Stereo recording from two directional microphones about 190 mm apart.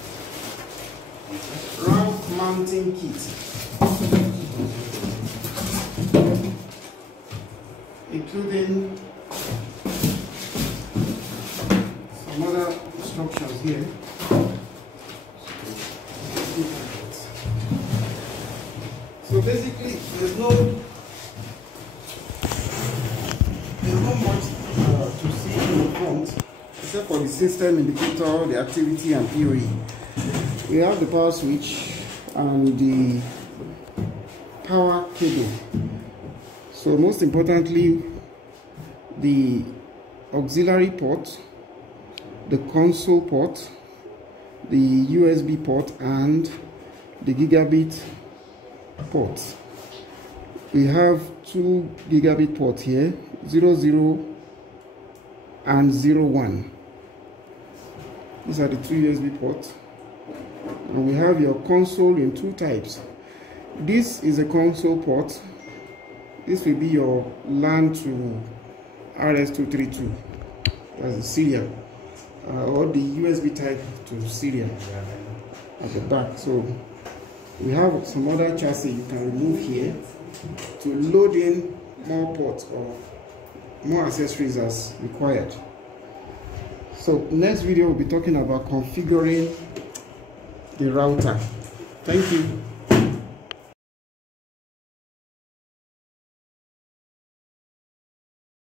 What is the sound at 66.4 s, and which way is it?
Speech, 60° right (ahead or behind).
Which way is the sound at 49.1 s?
60° right (ahead or behind).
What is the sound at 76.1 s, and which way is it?
Speech, 60° right (ahead or behind).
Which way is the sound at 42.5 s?
60° right (ahead or behind).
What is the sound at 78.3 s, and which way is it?
Speech, 55° right (ahead or behind).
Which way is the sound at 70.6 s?
10° left (ahead or behind).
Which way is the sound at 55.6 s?
60° right (ahead or behind).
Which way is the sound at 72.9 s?
55° right (ahead or behind).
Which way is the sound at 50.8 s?
60° right (ahead or behind).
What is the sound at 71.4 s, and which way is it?
Speech, 65° right (ahead or behind).